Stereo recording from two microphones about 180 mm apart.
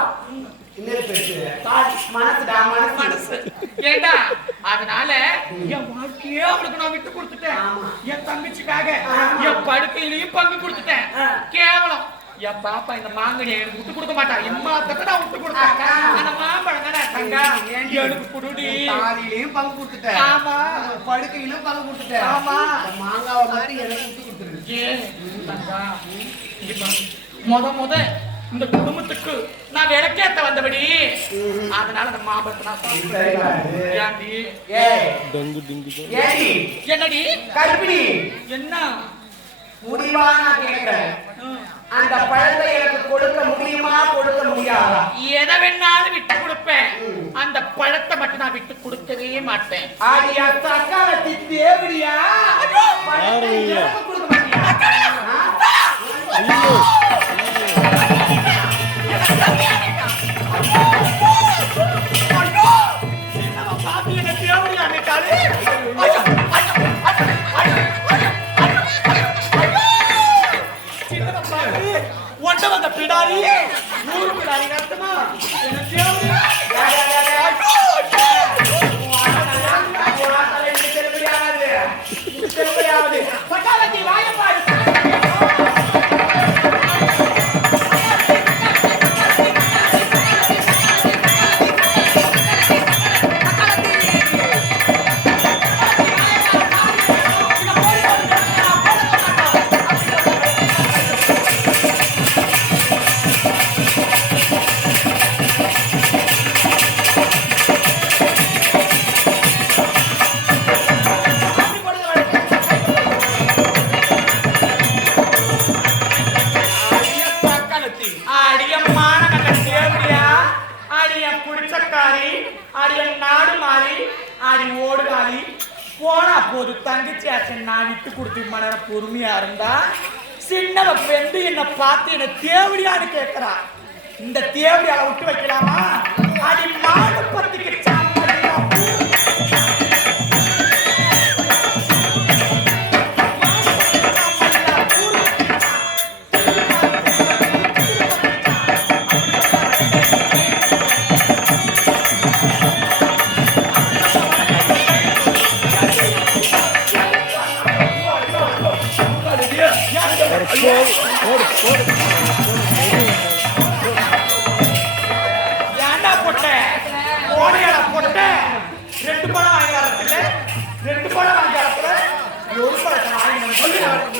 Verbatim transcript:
ஏண்டா அதனால என் வாழ்க்கையே அவளுக்கு நான் விட்டு கொடுத்துட்டேன். என் தங்கச்சிக்காக என் படுக்கையிலையும் பங்கு கொடுத்துட்டேன். கேவலம் என் பாப்பா இந்த மாங்கனியை எனக்கு விட்டு கொடுக்க மாட்டா. எம்மா நான் விட்டு கொடுத்தாங்க அந்த மாம்பழம் தானே தங்கா எனக்கு குடுடி தாலியிலையும் பங்கு கொடுத்துட்டேன். ஆமா படுக்கையிலும் பங்கு கொடுத்துட்டேன். ஆமா மாங்காவை மாதிரி எனக்கு விட்டு கொடுத்துருக்கேன். தங்கா முத முத இந்த குடும்பத்துக்கு நான் விளக்கேத்த வந்தபடி அதனால அந்த மாம்பழத்தை நான் என்னடி கர்ப்பிணி என்ன முடிவா நான் கேட்கிறேன். அந்த பழத்தை எனக்கு கொடுக்க முடியுமா கொடுக்க முடியாதா? எதை வேணாலும் விட்டு கொடுப்பேன். அந்த பழத்தை மட்டும் நான் விட்டு கொடுக்கவே மாட்டேன். ஆடியா தக்காளத்தி தேவடியா கொடுக்க மாட்டியா? பிடாரி நூறு பிடாரி கட்டுமா பொறுமையா இருந்தா சின்னவ பெண்டு என்ன பார்த்து என்ன தேவடியான்னு கேட்கிறா. இந்த தேவடியால விட்டு வைக்கலாமா? அது மாடு பத்திக்கு ஏண்டா போட்ட ஓடையாடா போட்ட ரெண்டு பழம் வாங்கி ரெண்டு பழம் வாங்கி ஒரு பழம்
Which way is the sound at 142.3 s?
10° left (ahead or behind).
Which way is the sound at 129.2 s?
15° left (ahead or behind).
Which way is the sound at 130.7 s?
10° left (ahead or behind).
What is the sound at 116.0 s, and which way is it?
Music, centre (ahead or behind).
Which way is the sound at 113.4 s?
5° left (ahead or behind).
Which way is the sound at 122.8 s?
10° left (ahead or behind).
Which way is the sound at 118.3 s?
Centre (ahead or behind).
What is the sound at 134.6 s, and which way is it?
A man's voice, 10° left (ahead or behind).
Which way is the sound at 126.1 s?
15° left (ahead or behind).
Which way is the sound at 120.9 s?
10° left (ahead or behind).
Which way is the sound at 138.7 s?
10° left (ahead or behind).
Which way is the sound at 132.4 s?
15° left (ahead or behind).